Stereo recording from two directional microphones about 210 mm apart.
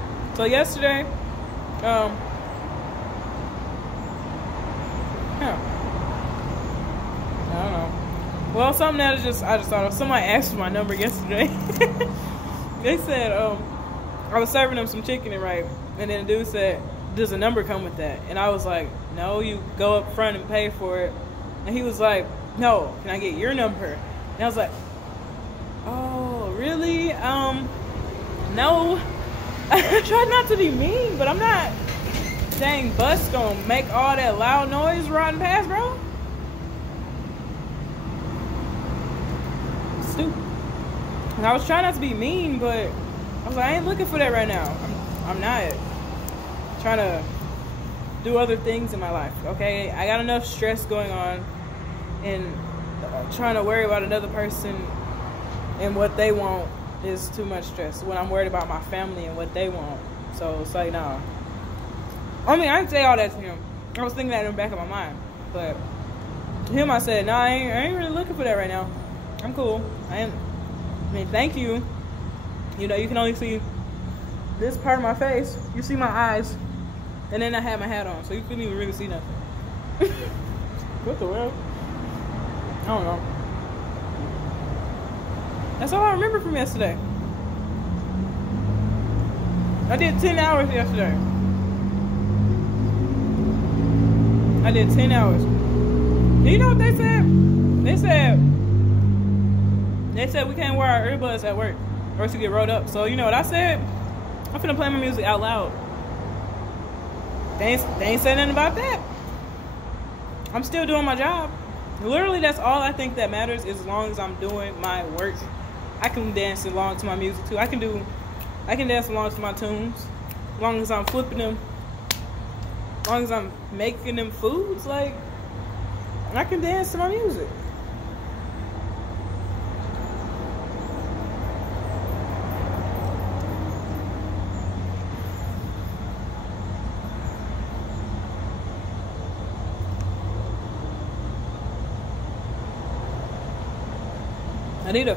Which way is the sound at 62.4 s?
5° right (ahead or behind).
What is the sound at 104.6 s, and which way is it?
Speech, centre (ahead or behind).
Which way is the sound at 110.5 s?
Centre (ahead or behind).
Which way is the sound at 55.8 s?
5° right (ahead or behind).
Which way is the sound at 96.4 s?
5° right (ahead or behind).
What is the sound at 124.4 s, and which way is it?
Speech, 5° right (ahead or behind).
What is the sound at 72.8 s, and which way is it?
Speech, 5° right (ahead or behind).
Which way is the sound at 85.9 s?
5° right (ahead or behind).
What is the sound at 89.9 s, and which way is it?
Speech, 5° right (ahead or behind).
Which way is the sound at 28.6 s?
5° right (ahead or behind).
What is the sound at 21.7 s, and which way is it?
Speech, 5° right (ahead or behind).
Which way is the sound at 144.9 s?
5° right (ahead or behind).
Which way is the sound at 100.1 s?
Centre (ahead or behind).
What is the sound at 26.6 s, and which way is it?
Speech, centre (ahead or behind).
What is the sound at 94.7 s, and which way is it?
Speech, 5° right (ahead or behind).